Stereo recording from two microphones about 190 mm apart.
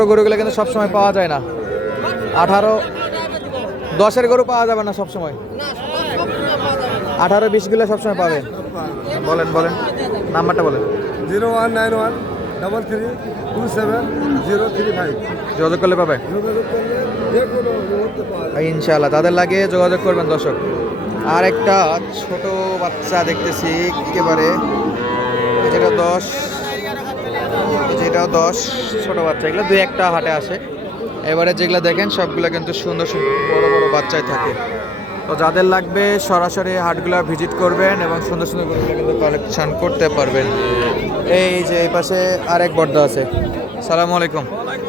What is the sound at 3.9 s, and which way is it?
Speech, centre (ahead or behind).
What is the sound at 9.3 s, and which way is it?
Speech, 5° left (ahead or behind).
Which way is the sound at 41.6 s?
15° right (ahead or behind).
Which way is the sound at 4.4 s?
15° left (ahead or behind).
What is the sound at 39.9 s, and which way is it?
Speech, centre (ahead or behind).